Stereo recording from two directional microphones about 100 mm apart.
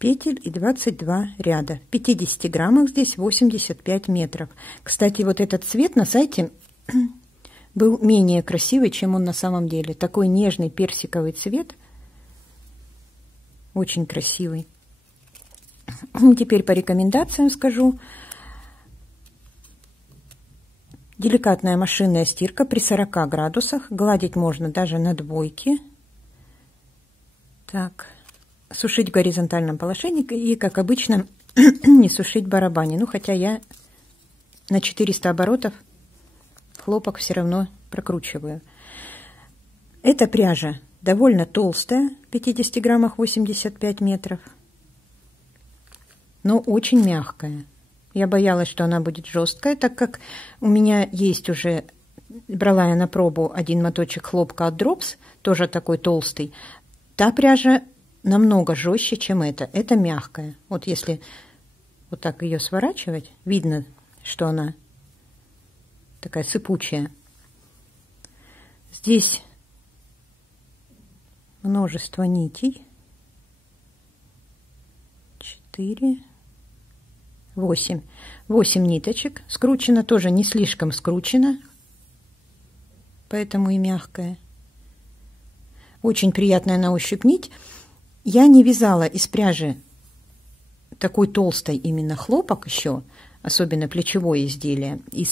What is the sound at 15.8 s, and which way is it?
A woman's voice, 15° left (ahead or behind).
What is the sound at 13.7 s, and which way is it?
Speech, 15° left (ahead or behind).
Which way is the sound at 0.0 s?
20° left (ahead or behind).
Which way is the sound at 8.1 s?
15° left (ahead or behind).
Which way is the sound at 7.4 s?
15° left (ahead or behind).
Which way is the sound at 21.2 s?
20° left (ahead or behind).